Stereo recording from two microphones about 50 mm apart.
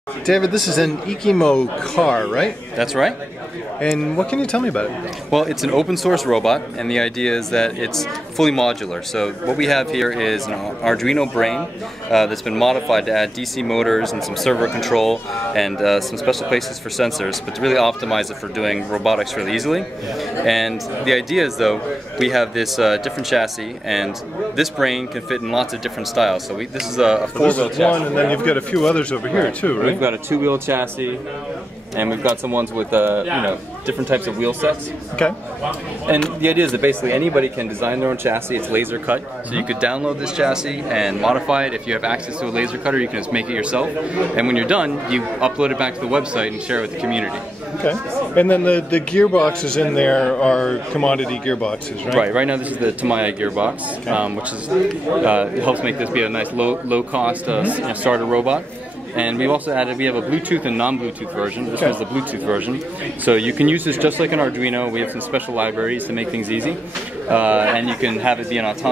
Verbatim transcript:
David, this is an Ekimo car, right? That's right. And what can you tell me about it? Well, it's an open source robot, and the idea is that it's fully modular. So what we have here is an Arduino brain uh, that's been modified to add D C motors and some servo control and uh, some special places for sensors, but to really optimize it for doing robotics really easily. And the idea is, though, we have this uh, different chassis, and this brain can fit in lots of different styles. So we, this is a, a four-wheel chassis. One, and then you've got a few others over here too, right? We've got a two-wheel chassis, and we've got some ones with uh, you know, different types of wheel sets. Okay. And the idea is that basically anybody can design their own chassis. It's laser cut, mm-hmm. so you could download this chassis and modify it. If you have access to a laser cutter, you can just make it yourself. And when you're done, you upload it back to the website and share it with the community. Okay. And then the, the gearboxes in there are commodity gearboxes, right? Right. Right now this is the Tamiya gearbox, okay. um, which is uh, it helps make this be a nice low low cost uh, mm-hmm. you know, starter robot. And we've also added, we have a Bluetooth and non-Bluetooth version. This okay. is the Bluetooth version. So you can use this just like an Arduino. We have some special libraries to make things easy. Uh, and you can have it be an autonomous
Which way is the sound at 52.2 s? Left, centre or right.
Right.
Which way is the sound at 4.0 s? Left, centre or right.
Centre.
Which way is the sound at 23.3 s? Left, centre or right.
Centre.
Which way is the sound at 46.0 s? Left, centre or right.
Right.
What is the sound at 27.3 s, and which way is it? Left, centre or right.
Speech, left.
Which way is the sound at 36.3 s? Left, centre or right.
Right.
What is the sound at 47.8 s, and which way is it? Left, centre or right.
A man's voice, left.